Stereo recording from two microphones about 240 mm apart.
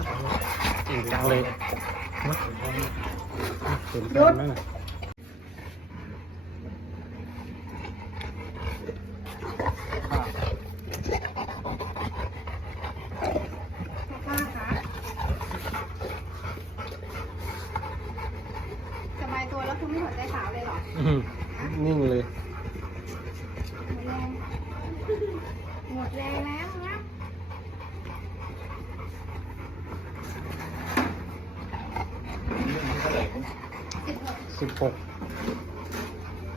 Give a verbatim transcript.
เก่งจังเลยเห็นกันไหมนะสบายตัวแล้วคุณไม่หัวใจสาวเลยหรอนิ่งเลยหมดแรงแล้วนะสิบหก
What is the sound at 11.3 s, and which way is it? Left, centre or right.
Pant, left.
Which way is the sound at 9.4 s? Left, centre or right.
Centre.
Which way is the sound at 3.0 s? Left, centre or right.
Centre.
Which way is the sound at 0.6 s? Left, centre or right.
Centre.